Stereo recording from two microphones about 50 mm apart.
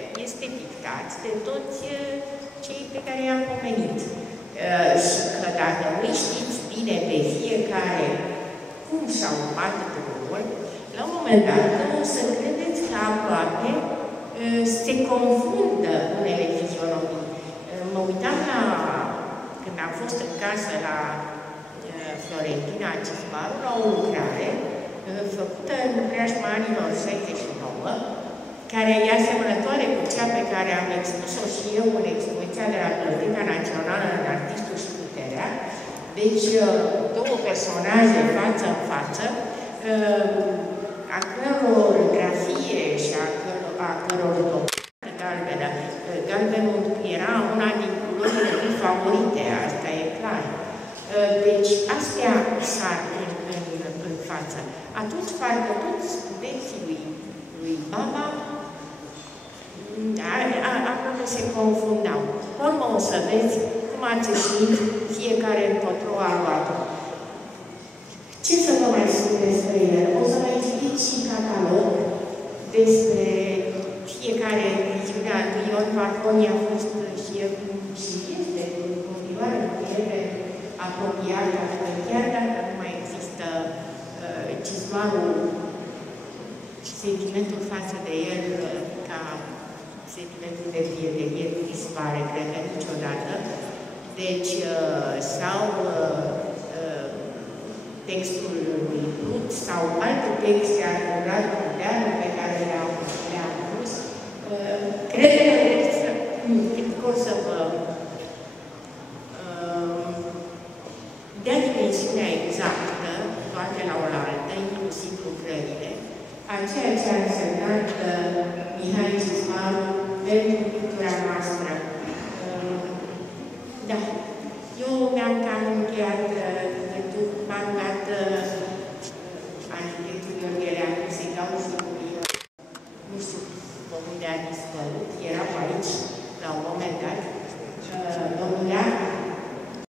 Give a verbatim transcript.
este dictat de toți cei pe care i-am pomenit. Și că dacă nu știți bine pe fiecare cum și-au urmat drumul, la un moment dat o să credeți că aproape se confundă unele fizionomii. Mă uitam la, când am fost în casă la Florentina Cismaru, la o lucrare făcută în preajma anilor șaizeci și nouă, care e asemănătoare cu cea pe care am expus-o și eu în expoziția de la Biblioteca Națională în Artistul și Puterea. Deci, două personaje față în față, a căror grafie și a căror, a căror galbenă. Galbenul era una din culorile lui favorite, asta e clar. Deci, astea sar în, în, în față. Atunci, parcă toți studenții lui, lui Baba aproape se confundau. Urmă o să vezi cum a țâșnit fiecare încotro a luat-o. Ce să vă mai spun despre el? O să mai citiți și catalog despre fiecare viziunea lui Ion Vaconi a fost și el și este în continuare în ele apropiată, chiar dacă nu mai există uh, Cismarul, sentimentul față de el uh, ca sentimentul de prietenie nu dispare, cred că niciodată. Deci, uh, sau uh, uh, textul lui Plut, sau alte texte ale lui Mundeanu pe care le-am le pus, uh, cred că o să vă uh, dea dimensiunea exactă, toate la oaltă, inclusiv lucrările, a ceea ce a însemnat uh, Mihai Cismaru pentru cultura noastră. Uh, da, eu mi-am cam încheiat, uh, m-am dat uh, arhitectul Gheorghe să-i dau jurului, uh, nu știu unde a dispărut, erau aici la un moment dat, uh, domnul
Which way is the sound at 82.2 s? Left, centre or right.
Centre.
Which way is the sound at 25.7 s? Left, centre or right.
Centre.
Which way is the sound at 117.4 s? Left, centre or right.
Centre.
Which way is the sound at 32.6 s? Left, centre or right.
Centre.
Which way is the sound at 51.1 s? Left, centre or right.
Right.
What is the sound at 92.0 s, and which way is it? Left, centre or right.
A woman's voice, centre.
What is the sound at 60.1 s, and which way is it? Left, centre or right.
A woman's voice, centre.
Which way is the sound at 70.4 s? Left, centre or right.
Centre.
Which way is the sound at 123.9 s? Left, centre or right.
Centre.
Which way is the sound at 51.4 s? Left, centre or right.
Centre.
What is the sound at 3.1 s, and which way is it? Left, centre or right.
A woman's voice, centre.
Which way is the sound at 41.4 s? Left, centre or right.
Centre.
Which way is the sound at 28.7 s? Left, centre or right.
Centre.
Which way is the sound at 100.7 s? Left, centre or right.
Centre.